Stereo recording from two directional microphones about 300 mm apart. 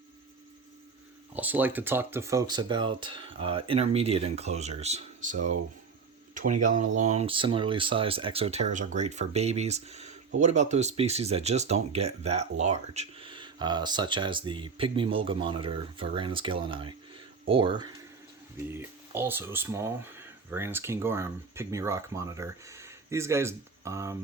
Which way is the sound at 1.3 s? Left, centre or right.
Centre.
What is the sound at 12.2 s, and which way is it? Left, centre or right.
Speech, right.